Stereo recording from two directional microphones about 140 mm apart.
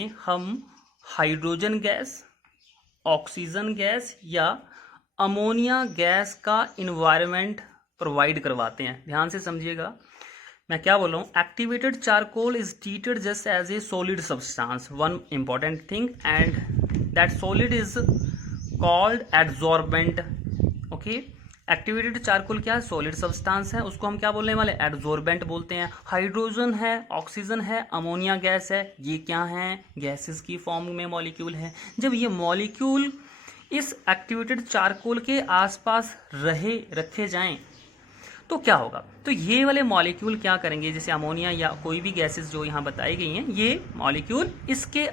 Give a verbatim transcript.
हम hydrogen gas, oxygen gas या ammonia gas का इन्वायरमेंट प्रोवाइड करवाते हैं। ध्यान से समझिएगा मैं क्या बोल रहा हूँ। Activated charcoal is treated just as a solid substance, one important thing, and that solid is called adsorbent. Okay, activated charcoal क्या है? सॉलिड सब्सटेंस है, उसको हम क्या बोलने वाले? एड्सॉर्बेंट बोलते हैं। हाइड्रोजन है, ऑक्सीजन है, अमोनिया गैस है, ये क्या है? गैसेस की फॉर्म में मॉलिक्यूल है। जब ये मॉलिक्यूल इस एक्टिवेटेड चारकोल के आसपास रहे रखे जाएं तो क्या होगा? तो ये वाले मॉलिक्यूल क्या करेंगे, जैसे अमोनिया या कोई भी गैसेस जो यहाँ बताई गई हैं, ये मॉलिक्यूल इसके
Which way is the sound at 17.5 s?
30° right (ahead or behind).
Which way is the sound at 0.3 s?
35° right (ahead or behind).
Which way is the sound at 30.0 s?
40° right (ahead or behind).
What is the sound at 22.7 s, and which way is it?
Speech, 25° right (ahead or behind).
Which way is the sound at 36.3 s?
30° right (ahead or behind).